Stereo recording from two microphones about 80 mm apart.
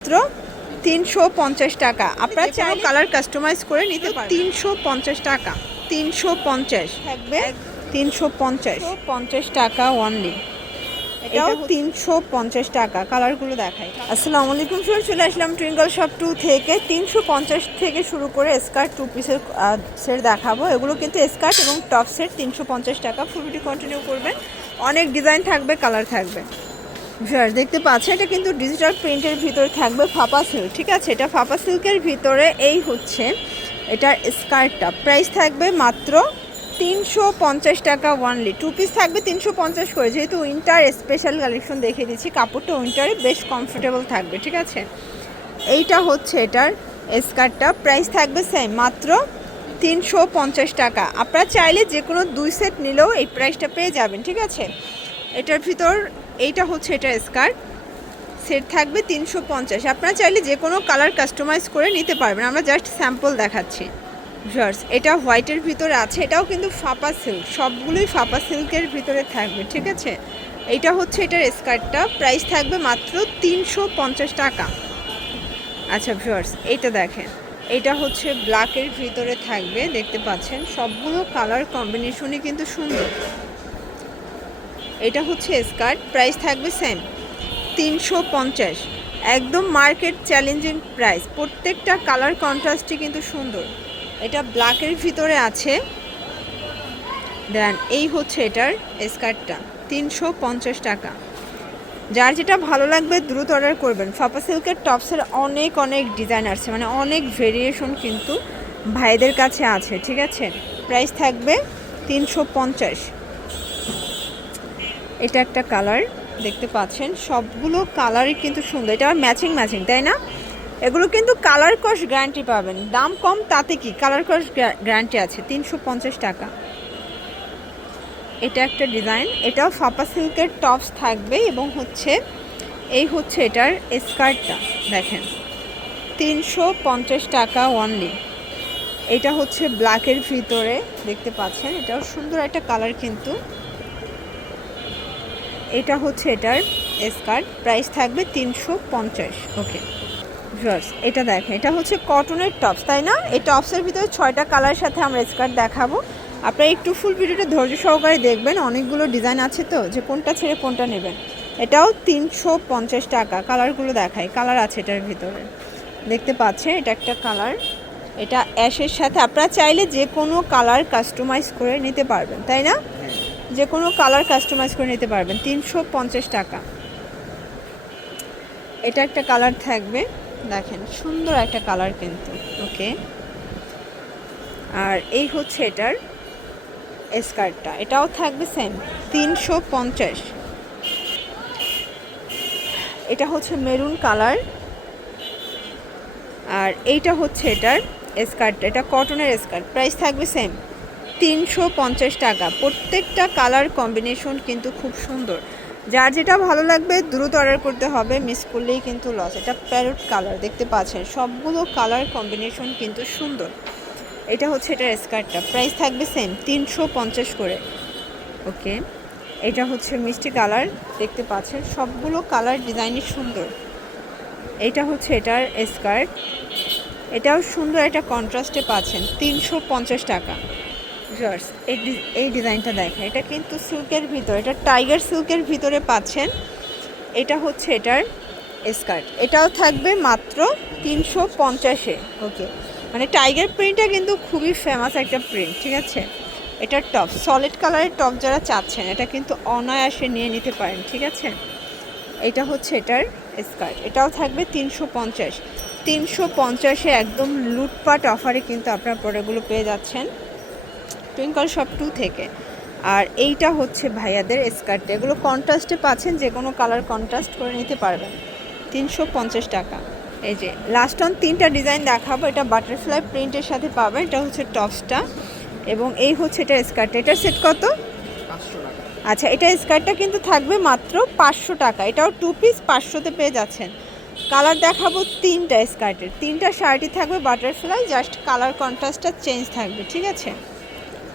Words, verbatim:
মাত্র তিনশো পঞ্চাশ টাকা। আপনারা চাইলে কালার কাস্টমাইজ করে নিতে পারেন। তিনশো পঞ্চাশ টাকা, তিনশো পঞ্চাশ থাকবে, তিনশো পঞ্চাশ পঞ্চাশ টাকা অনলি। এটাও তিনশো পঞ্চাশ টাকা। কালারগুলো দেখাই। আসসালামু আলাইকুম, চলে আসলাম টুইঙ্কল শপ টু থেকে। তিনশো পঞ্চাশ থেকে শুরু করে স্কার্ট টু পিসের সেট দেখাবো। এগুলো কিন্তু স্কার্ট এবং টপ সেট তিনশো পঞ্চাশ টাকা। ফুল ভিডিও কন্টিনিউ করবেন। অনেক ডিজাইন থাকবে, কালার থাকবে। দেখতে পাচ্ছেন এটা কিন্তু ডিজিটাল প্রিন্টের ভিতরে থাকবে, ফাপা সিল্ক। ঠিক আছে, এটা ফাপা সিল্কের ভিতরে এই হচ্ছে এটার স্কার্টটা। প্রাইস থাকবে মাত্র তিনশো পঞ্চাশ টাকা ওয়ানলি। টু পিস থাকবে তিনশো পঞ্চাশ করে। যেহেতু উইন্টার স্পেশাল কালেকশন দেখিয়ে দিচ্ছি, কাপড়টা উইন্টারে বেশ কমফোর্টেবল থাকবে। ঠিক আছে, এইটা হচ্ছে এটার স্কার্টটা। প্রাইস থাকবে সেম, মাত্র তিনশো পঞ্চাশ টাকা। আপনারা চাইলে যে কোনো দুই সেট নিলেও এই প্রাইসটা পেয়ে যাবেন। ঠিক আছে, এটার ভিতর এইটা হচ্ছে এটার স্কার্ট, সেট থাকবে তিনশো পঞ্চাশ। আপনারা চাইলে যে কোনো কালার কাস্টমাইজ করে নিতে পারবেন। আমরা জাস্ট স্যাম্পল দেখাচ্ছি। ভিউয়ার্স, এটা হোয়াইটের ভিতরে আছে। এটাও কিন্তু ফাপা সিল্ক, সবগুলোই ফাপা সিল্কের ভিতরে থাকবে। ঠিক আছে, এইটা হচ্ছে এটার স্কার্টটা। প্রাইস থাকবে মাত্র তিনশো পঞ্চাশ টাকা। আচ্ছা ভিউয়ার্স, এইটা দেখেন, এটা হচ্ছে ব্ল্যাকের ভিতরে থাকবে। দেখতে পাচ্ছেন সবগুলো কালার কম্বিনেশনই কিন্তু সুন্দর। এটা হচ্ছে স্কার্ট। প্রাইস থাকবে সেম, তিনশো পঞ্চাশ। একদম মার্কেট চ্যালেঞ্জিং প্রাইস। প্রত্যেকটা কালার কন্ট্রাস্টই কিন্তু সুন্দর। এটা ব্ল্যাকের ভিতরে আছে। দেন এই হচ্ছে এটার স্কার্টটা, তিনশো পঞ্চাশ টাকা। যার যেটা ভালো লাগবে দ্রুত অর্ডার করবেন। ফাপা সিল্কের টপসের অনেক অনেক ডিজাইন আছে, মানে অনেক ভেরিয়েশন কিন্তু ভাইদের কাছে আছে। ঠিক আছে, প্রাইস থাকবে তিনশো পঞ্চাশ। এটা একটা কালার দেখতে পাচ্ছেন, সবগুলো কালারই কিন্তু সুন্দর। এটা ম্যাচিং ম্যাচিং, তাই না? এগুলো কিন্তু কালার কস্ট গ্যারান্টি পাবেন। দাম কম তাতে কি, কালার কস্ট গ্যারান্টি আছে। তিনশো পঞ্চাশ টাকা। এটা একটা ডিজাইন, এটাও ফাপা সিল্কের টপস থাকবে এবং হচ্ছে এই হচ্ছে এটার স্কার্টটা। দেখেন, তিনশো পঞ্চাশ টাকা অনলি। এটা হচ্ছে ব্ল্যাকের ভিতরে দেখতে পাচ্ছেন, এটাও সুন্দর একটা কালার কিন্তু। এটা হচ্ছে এটার স্কার্ট। প্রাইস থাকবে তিনশো পঞ্চাশ। ওকে ভিউয়ার্স, এটা দেখেন, এটা হচ্ছে কটনের টপস, তাই না? এই টপসের ভিতরে ছয়টা কালারের সাথে আমরা স্কার্ট দেখাবো। আপনারা একটু ফুল ভিডিওটা ধৈর্য সহকারে দেখবেন। অনেকগুলো ডিজাইন আছে তো, যে কোনটা ছেড়ে কোনটা নেবেন। এটাও তিনশো পঞ্চাশ টাকা। কালারগুলো দেখাই, কালার আছে এটার ভিতরে দেখতে পাচ্ছেন। এটা একটা কালার, এটা অ্যাশের সাথে। আপনারা চাইলে যে কোনো কালার কাস্টমাইজ করে নিতে পারবেন, তাই না? যে কোনো কালার কাস্টমাইজ করে নিতে পারবেন। তিনশো পঞ্চাশ টাকা। এটা একটা কালার থাকবে, দেখেন সুন্দর একটা কালার কিন্তু। ওকে, আর এই হচ্ছে এটার স্কার্টটা। এটাও থাকবে সেম, তিনশো পঞ্চাশ। এটা হচ্ছে মেরুন কালার, আর এইটা হচ্ছে এটার স্কার্টটা। এটা কটনের স্কার্ট। প্রাইস থাকবে সেম, তিনশো পঞ্চাশ টাকা। প্রত্যেকটা কালার কম্বিনেশন কিন্তু খুব সুন্দর। যার যেটা ভালো লাগবে দ্রুত অর্ডার করতে হবে, মিস করলেই কিন্তু লস। এটা প্যারট কালার দেখতে পাচ্ছেন, সবগুলো কালার কম্বিনেশন কিন্তু সুন্দর। এটা হচ্ছে এটার স্কার্টটা। প্রাইস থাকবে সেম, তিনশো পঞ্চাশ করে। ওকে, এটা হচ্ছে মিষ্টি কালার দেখতে পাচ্ছেন, সবগুলো কালার ডিজাইনই সুন্দর। এটা হচ্ছে এটার স্কার্ট। এটাও সুন্দর একটা কন্ট্রাস্টে পাচ্ছেন, তিনশো পঞ্চাশ টাকা। ভিউয়ার্স, এই এই ডিজাইনটা দেখেন, এটা কিন্তু সিল্কের ভিতরে, এটা টাইগার সিল্কের ভিতরে পাচ্ছেন। এটা হচ্ছে এটার স্কার্ট। এটাও থাকবে মাত্র তিনশো পঞ্চাশে। ওকে, মানে টাইগার প্রিন্টটা কিন্তু খুবই ফেমাস একটা প্রিন্ট। ঠিক আছে, এটার টপ সলিড কালারের টপ যারা চাচ্ছেন, এটা কিন্তু অনায়াসে নিয়ে নিতে পারেন। ঠিক আছে, এটা হচ্ছে এটার স্কার্ট। এটাও থাকবে তিনশো পঞ্চাশ। তিনশো পঞ্চাশে একদম লুটপাট অফারে কিন্তু আপনার প্রোডাক্টগুলো পেয়ে যাচ্ছেন টুইঙ্কল শপ টু থেকে। আর এইটা হচ্ছে ভাইয়াদের স্কার্ট। এগুলো কন্ট্রাস্টে পাচ্ছেন, যে কোনো কালার কন্ট্রাস্ট করে নিতে পারবেন। তিনশো পঞ্চাশ টাকা। এই যে লাস্ট অন তিনটা ডিজাইন দেখাবো। এটা বাটারফ্লাই প্রিন্টের সাথে পাবেন। এটা হচ্ছে টপসটা এবং এই হচ্ছে এটা স্কার্ট। এটার সেট কত? পাঁচশো টাকা। আচ্ছা, এটা স্কার্টটা কিন্তু থাকবে মাত্র পাঁচশো টাকা। এটাও টু পিস পাঁচশোতে পেয়ে যাচ্ছেন। কালার দেখাবো তিনটা স্কার্টের, তিনটা শার্টই থাকবে বাটারফ্লাই, জাস্ট কালার কন্ট্রাস্টটা চেঞ্জ থাকবে। ঠিক আছে,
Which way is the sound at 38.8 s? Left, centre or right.
Centre.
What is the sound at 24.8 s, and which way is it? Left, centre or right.
A woman's voice, left.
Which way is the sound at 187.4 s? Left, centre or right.
Left.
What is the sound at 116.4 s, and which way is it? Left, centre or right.
Speech, centre.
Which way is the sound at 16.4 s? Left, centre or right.
Left.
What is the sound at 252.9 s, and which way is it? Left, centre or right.
Speech, left.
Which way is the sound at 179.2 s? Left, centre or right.
Left.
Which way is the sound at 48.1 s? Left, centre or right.
Left.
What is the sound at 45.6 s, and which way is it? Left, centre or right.
A woman's voice, left.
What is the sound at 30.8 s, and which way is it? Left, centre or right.
Speech, centre.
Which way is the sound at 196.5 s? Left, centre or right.
Centre.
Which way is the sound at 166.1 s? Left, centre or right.
Left.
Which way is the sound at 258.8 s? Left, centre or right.
Left.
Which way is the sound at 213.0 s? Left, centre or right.
Centre.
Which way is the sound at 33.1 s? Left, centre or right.
Left.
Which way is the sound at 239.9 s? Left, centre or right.
Left.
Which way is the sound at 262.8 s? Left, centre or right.
Centre.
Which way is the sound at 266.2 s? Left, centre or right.
Left.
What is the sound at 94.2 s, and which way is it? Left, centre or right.
Speech, centre.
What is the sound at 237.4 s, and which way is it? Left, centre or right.
Speech, left.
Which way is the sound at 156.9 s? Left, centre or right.
Centre.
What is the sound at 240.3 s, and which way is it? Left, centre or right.
Speech, left.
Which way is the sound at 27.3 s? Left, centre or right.
Left.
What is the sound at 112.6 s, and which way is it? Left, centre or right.
Speech, left.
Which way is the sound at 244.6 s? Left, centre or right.
Left.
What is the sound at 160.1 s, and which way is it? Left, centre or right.
Speech, left.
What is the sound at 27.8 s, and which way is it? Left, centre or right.
A woman's voice, left.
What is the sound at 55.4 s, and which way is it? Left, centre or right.
A woman's voice, centre.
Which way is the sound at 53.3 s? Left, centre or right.
Centre.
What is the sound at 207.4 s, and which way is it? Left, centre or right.
A woman's voice, left.